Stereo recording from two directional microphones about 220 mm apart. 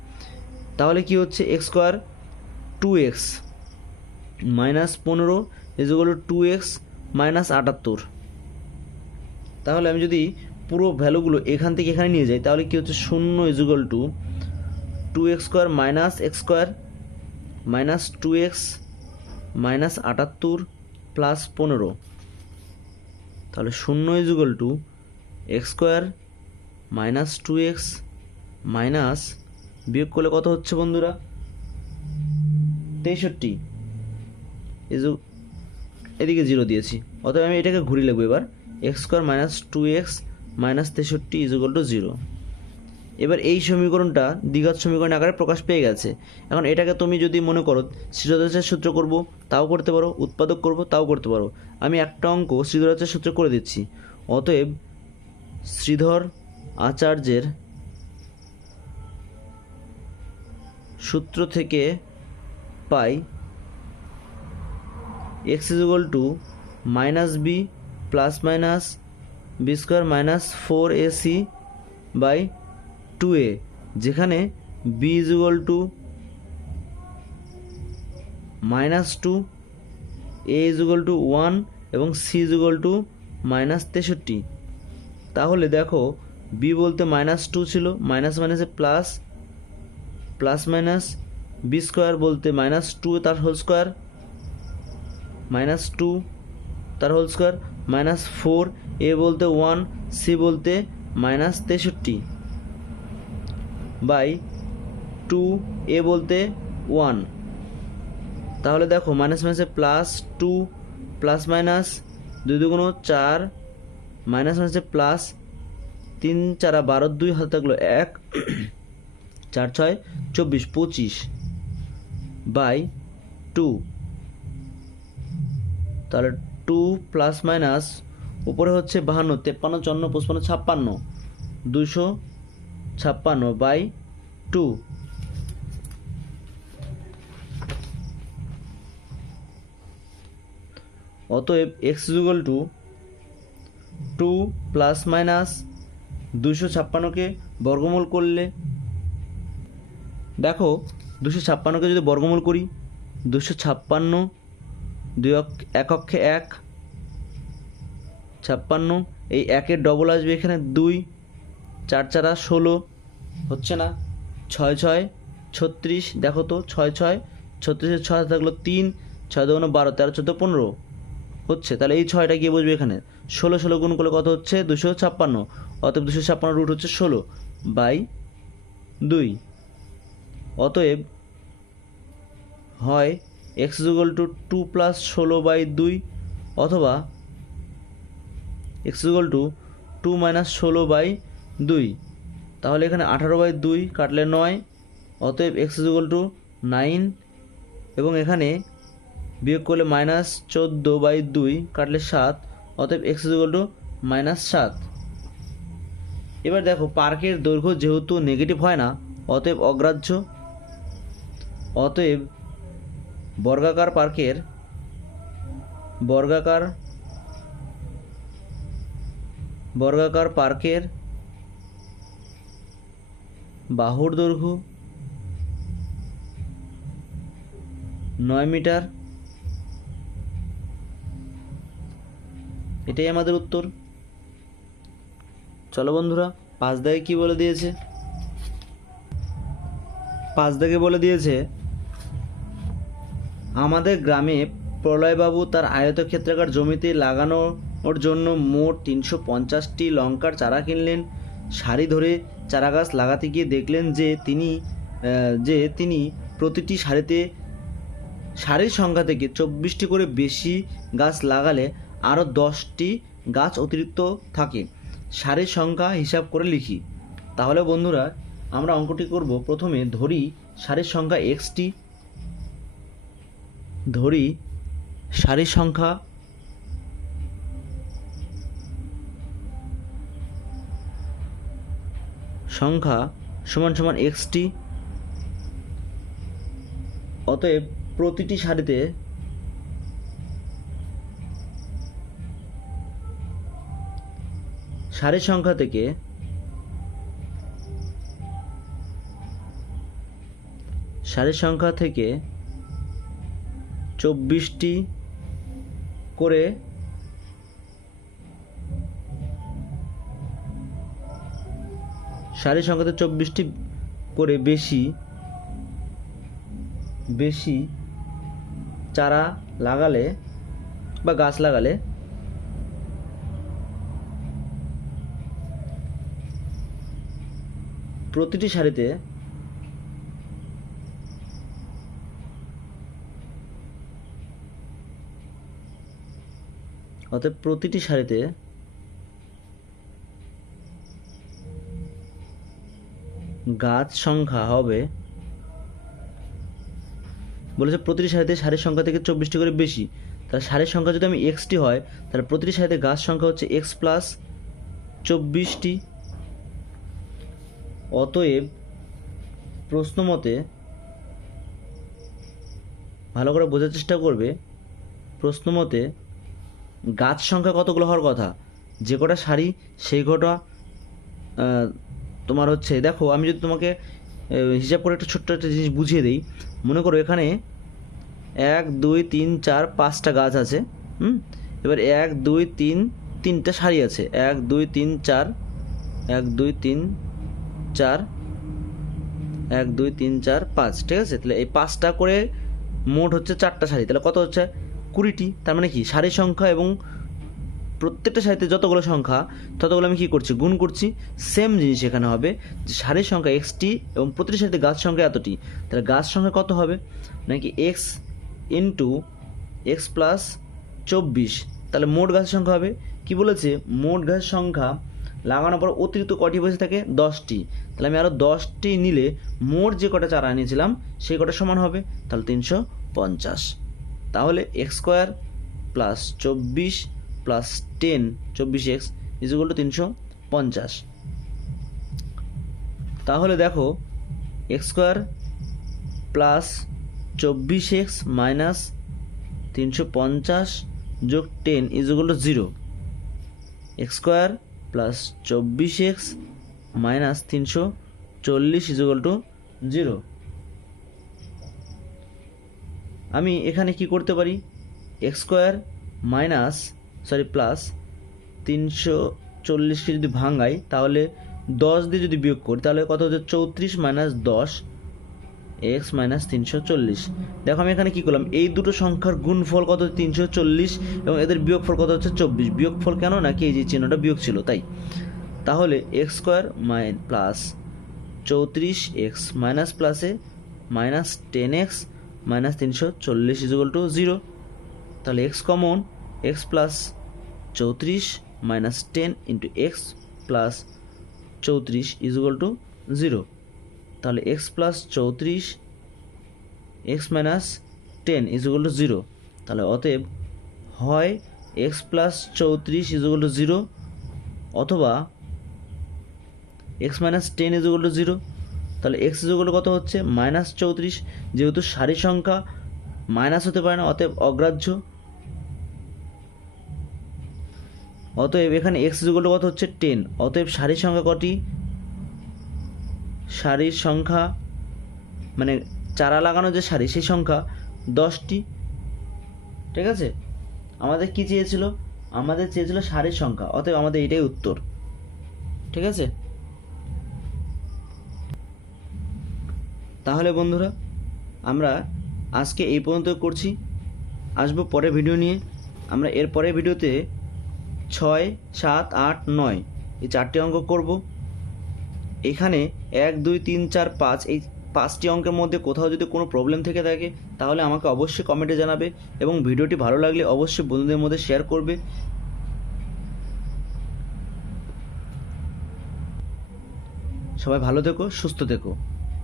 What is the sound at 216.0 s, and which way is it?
Speech, 50° left (ahead or behind).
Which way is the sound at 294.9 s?
50° left (ahead or behind).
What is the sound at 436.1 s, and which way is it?
Speech, 50° left (ahead or behind).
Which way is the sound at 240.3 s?
40° left (ahead or behind).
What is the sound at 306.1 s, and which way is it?
Speech, 50° left (ahead or behind).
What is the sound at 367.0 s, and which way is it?
Speech, 50° left (ahead or behind).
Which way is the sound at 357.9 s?
50° left (ahead or behind).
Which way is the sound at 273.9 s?
50° left (ahead or behind).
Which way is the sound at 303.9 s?
50° left (ahead or behind).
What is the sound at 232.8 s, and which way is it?
Speech, 45° left (ahead or behind).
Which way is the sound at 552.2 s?
45° left (ahead or behind).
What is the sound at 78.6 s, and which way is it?
Speech, 50° left (ahead or behind).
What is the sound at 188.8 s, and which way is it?
A man's voice, 50° left (ahead or behind).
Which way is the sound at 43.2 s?
50° left (ahead or behind).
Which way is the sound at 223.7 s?
50° left (ahead or behind).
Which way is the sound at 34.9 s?
50° left (ahead or behind).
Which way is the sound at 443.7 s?
50° left (ahead or behind).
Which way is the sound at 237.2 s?
40° left (ahead or behind).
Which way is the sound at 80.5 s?
50° left (ahead or behind).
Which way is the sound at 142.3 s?
50° left (ahead or behind).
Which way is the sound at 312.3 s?
50° left (ahead or behind).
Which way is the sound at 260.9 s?
45° left (ahead or behind).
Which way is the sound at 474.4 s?
50° left (ahead or behind).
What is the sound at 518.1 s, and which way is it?
Speech, 50° left (ahead or behind).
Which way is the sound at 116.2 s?
50° left (ahead or behind).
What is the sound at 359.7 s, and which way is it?
Speech, 50° left (ahead or behind).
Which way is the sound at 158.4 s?
50° left (ahead or behind).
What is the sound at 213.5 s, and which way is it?
Speech, 50° left (ahead or behind).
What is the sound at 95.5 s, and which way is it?
Speech, 45° left (ahead or behind).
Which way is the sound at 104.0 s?
50° left (ahead or behind).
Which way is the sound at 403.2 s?
50° left (ahead or behind).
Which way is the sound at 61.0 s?
50° left (ahead or behind).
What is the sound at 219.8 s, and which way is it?
Speech, 50° left (ahead or behind).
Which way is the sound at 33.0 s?
50° left (ahead or behind).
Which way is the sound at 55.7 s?
45° left (ahead or behind).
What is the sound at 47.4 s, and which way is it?
A man's voice, 50° left (ahead or behind).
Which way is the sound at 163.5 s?
30° left (ahead or behind).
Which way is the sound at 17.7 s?
45° left (ahead or behind).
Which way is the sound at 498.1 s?
50° left (ahead or behind).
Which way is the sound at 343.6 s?
50° left (ahead or behind).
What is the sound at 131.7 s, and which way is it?
Speech, 50° left (ahead or behind).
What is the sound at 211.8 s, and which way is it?
Speech, 50° left (ahead or behind).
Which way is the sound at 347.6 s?
50° left (ahead or behind).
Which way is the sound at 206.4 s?
45° left (ahead or behind).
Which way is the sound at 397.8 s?
50° left (ahead or behind).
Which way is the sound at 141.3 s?
50° left (ahead or behind).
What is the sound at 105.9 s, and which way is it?
Speech, 50° left (ahead or behind).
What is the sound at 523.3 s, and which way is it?
Speech, 50° left (ahead or behind).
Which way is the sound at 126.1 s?
50° left (ahead or behind).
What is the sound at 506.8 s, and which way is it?
Speech, 50° left (ahead or behind).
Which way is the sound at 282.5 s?
50° left (ahead or behind).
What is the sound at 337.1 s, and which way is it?
Speech, 50° left (ahead or behind).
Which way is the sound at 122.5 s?
50° left (ahead or behind).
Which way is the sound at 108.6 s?
50° left (ahead or behind).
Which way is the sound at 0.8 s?
50° left (ahead or behind).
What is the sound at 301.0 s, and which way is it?
Speech, 50° left (ahead or behind).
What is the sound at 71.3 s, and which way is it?
Speech, 45° left (ahead or behind).